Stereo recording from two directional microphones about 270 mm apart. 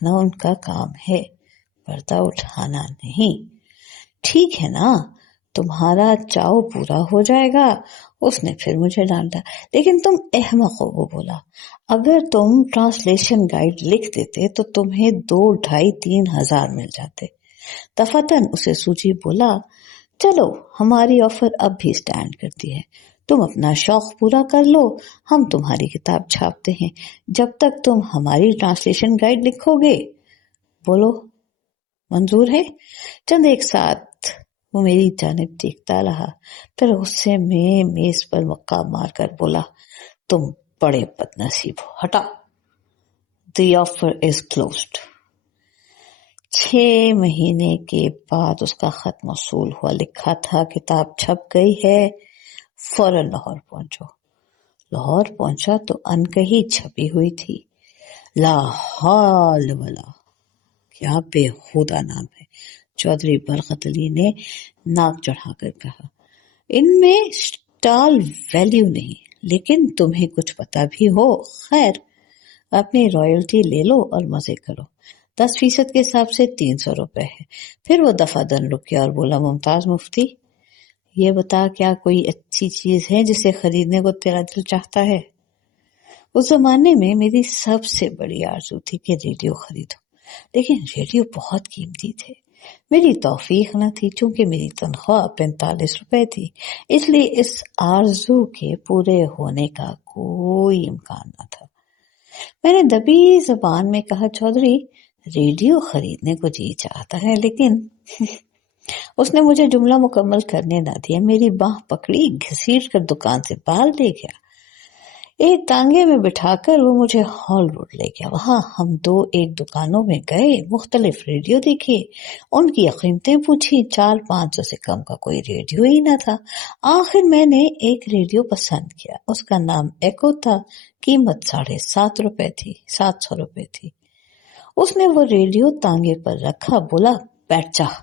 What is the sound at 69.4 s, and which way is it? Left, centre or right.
Speech, left.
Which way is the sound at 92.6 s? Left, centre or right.
Left.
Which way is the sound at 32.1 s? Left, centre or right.
Left.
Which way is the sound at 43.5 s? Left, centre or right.
Left.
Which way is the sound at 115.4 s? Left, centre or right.
Left.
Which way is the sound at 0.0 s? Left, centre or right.
Left.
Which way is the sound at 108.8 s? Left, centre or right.
Left.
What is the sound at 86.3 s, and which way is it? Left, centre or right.
Speech, left.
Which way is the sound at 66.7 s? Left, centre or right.
Left.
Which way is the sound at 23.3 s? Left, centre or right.
Left.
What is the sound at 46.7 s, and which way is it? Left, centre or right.
Speech, left.